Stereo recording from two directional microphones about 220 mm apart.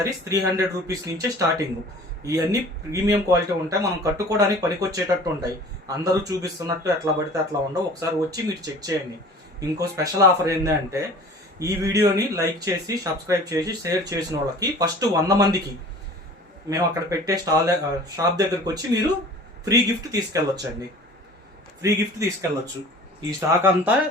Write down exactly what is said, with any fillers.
Three hundred rupees నుంచే starting. ఇవన్నీ premium quality ఉంటాయి, మనం కట్టుకోవడానికి పనికొచ్చేటట్టు ఉంటాయి. అందరూ చూపిస్తున్నట్టు ఎట్లా పడితే అట్లా ఉండవు. ఒకసారి వచ్చి మీరు చెక్ చేయండి. ఇంకో స్పెషల్ ఆఫర్ ఏంటంటే ఈ వీడియోని లైక్ చేసి సబ్స్క్రైబ్ చేసి షేర్ చేసిన వాళ్ళకి ఫస్ట్ వంద మందికి మేము అక్కడ పెట్టే స్టాల్ షాప్ దగ్గరకు వచ్చి మీరు ఫ్రీ గిఫ్ట్ తీసుకెళ్ళొచ్చండి. Free gift తీసుకెళ్ళొచ్చు. ఈ స్టాక్ అంతా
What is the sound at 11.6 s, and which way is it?
Speech, 15° right (ahead or behind).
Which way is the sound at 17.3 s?
15° right (ahead or behind).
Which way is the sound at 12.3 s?
15° right (ahead or behind).